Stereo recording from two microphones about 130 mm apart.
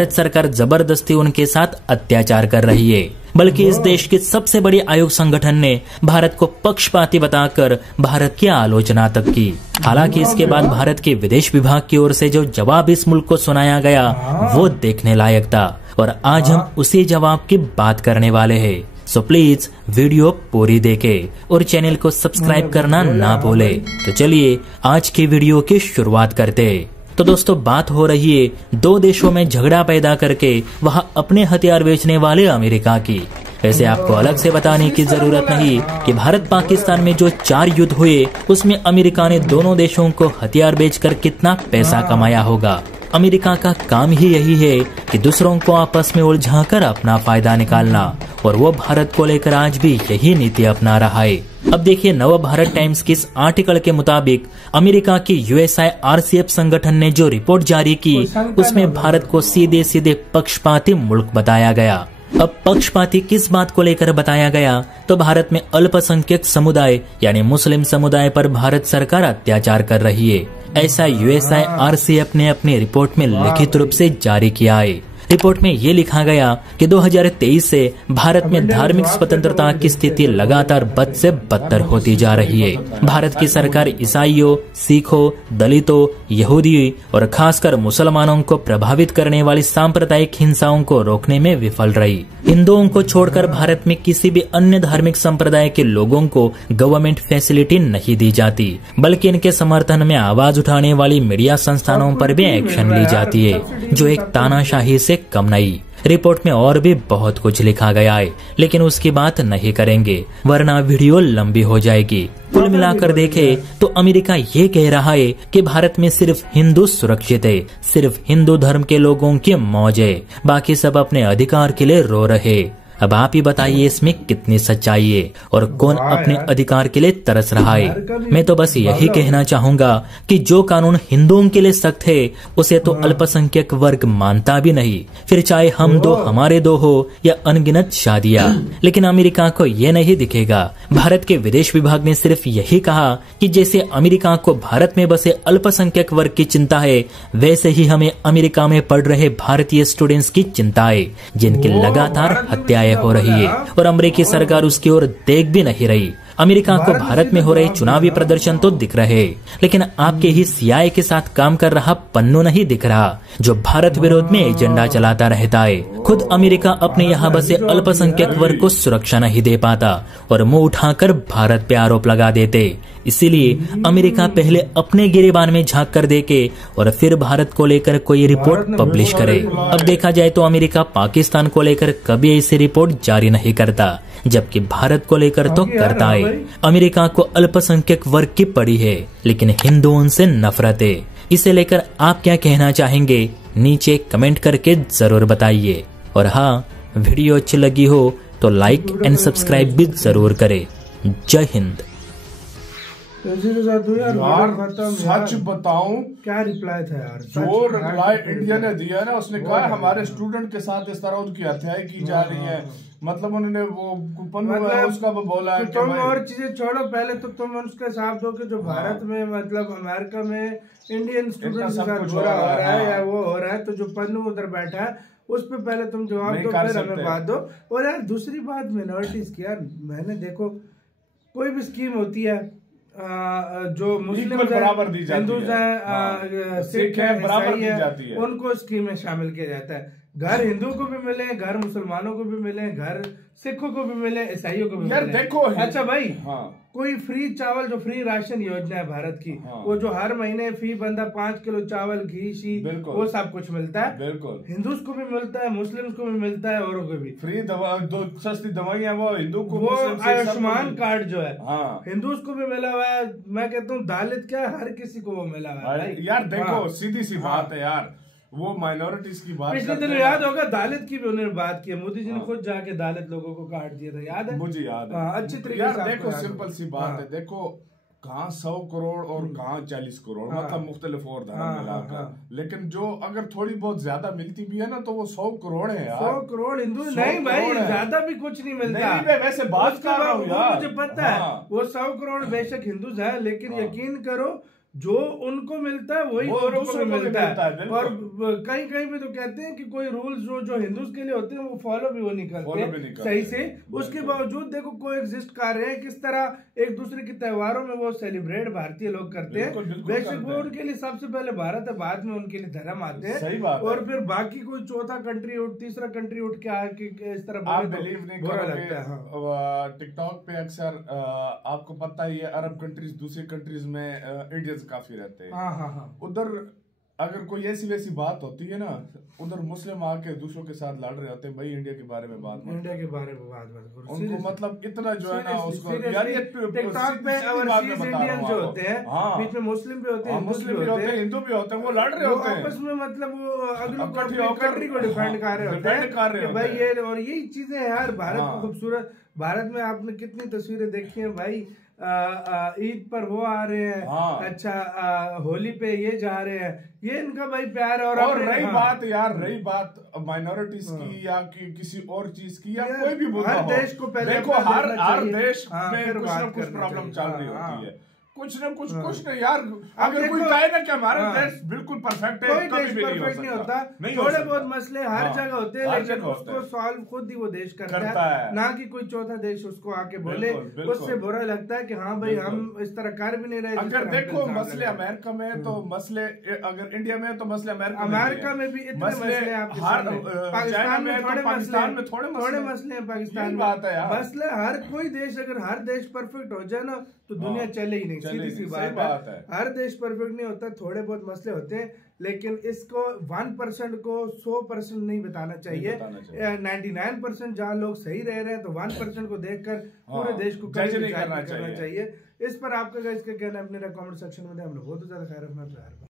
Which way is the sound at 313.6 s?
15° left (ahead or behind).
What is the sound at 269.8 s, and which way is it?
A man's voice, 10° left (ahead or behind).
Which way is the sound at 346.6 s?
15° left (ahead or behind).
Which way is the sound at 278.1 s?
40° right (ahead or behind).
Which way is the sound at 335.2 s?
15° left (ahead or behind).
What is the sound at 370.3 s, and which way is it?
A woman's voice, 35° right (ahead or behind).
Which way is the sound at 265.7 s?
40° right (ahead or behind).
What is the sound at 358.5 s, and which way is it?
A man's voice, 35° right (ahead or behind).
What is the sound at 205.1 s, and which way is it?
Speech, 35° right (ahead or behind).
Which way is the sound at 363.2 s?
20° left (ahead or behind).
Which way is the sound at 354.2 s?
20° left (ahead or behind).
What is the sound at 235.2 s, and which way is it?
A man's voice, 15° left (ahead or behind).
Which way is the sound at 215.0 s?
35° right (ahead or behind).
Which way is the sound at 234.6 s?
35° right (ahead or behind).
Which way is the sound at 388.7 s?
35° right (ahead or behind).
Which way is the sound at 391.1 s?
15° left (ahead or behind).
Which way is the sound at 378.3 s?
15° left (ahead or behind).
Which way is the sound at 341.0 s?
35° right (ahead or behind).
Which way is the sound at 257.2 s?
35° right (ahead or behind).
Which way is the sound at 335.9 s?
35° right (ahead or behind).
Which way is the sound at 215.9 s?
15° left (ahead or behind).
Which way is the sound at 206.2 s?
20° left (ahead or behind).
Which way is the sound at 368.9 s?
35° right (ahead or behind).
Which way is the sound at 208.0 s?
35° right (ahead or behind).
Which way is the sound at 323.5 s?
35° right (ahead or behind).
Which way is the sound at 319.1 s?
35° right (ahead or behind).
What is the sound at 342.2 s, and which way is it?
A man's voice, 20° left (ahead or behind).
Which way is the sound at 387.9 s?
15° left (ahead or behind).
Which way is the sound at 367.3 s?
20° left (ahead or behind).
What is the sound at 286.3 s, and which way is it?
Speech, 15° left (ahead or behind).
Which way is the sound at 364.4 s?
40° right (ahead or behind).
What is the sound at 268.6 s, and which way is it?
A man's voice, 35° right (ahead or behind).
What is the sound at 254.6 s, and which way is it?
A man's voice, 15° left (ahead or behind).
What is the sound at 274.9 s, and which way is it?
A man's voice, 15° left (ahead or behind).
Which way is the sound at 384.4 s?
35° right (ahead or behind).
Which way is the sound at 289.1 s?
25° right (ahead or behind).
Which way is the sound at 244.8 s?
35° right (ahead or behind).